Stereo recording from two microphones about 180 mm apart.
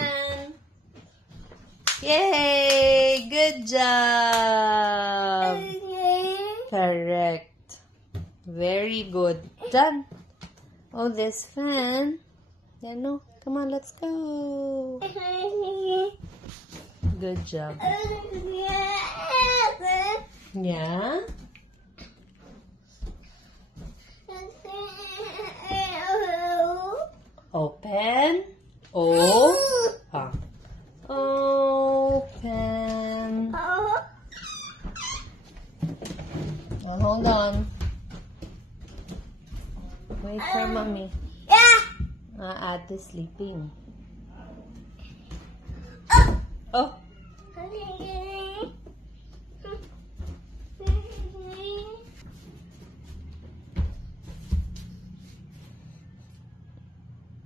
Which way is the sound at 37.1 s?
35° left (ahead or behind).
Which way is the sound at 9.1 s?
25° left (ahead or behind).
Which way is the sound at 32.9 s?
35° left (ahead or behind).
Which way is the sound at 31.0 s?
30° left (ahead or behind).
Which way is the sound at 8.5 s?
25° left (ahead or behind).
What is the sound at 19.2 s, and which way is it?
Baby cry, 5° left (ahead or behind).